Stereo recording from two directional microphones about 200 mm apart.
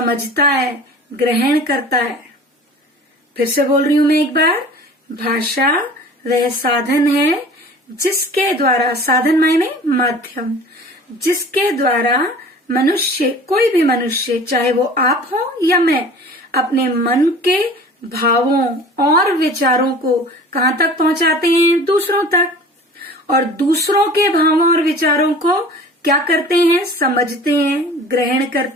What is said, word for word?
समझता है, ग्रहण करता है। फिर से बोल रही हूं मैं एक बार, भाषा वह साधन है जिसके द्वारा, साधन मायने माध्यम, जिसके द्वारा मनुष्य, कोई भी मनुष्य, चाहे वो आप हो या मैं, अपने मन के भावों और विचारों को कहाँ तक पहुंचाते हैं? दूसरों तक। और दूसरों के भावों और विचारों को क्या करते हैं? समझते हैं, ग्रहण करते हैं।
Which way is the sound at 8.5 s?
50° right (ahead or behind).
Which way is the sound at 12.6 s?
50° right (ahead or behind).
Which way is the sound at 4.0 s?
50° right (ahead or behind).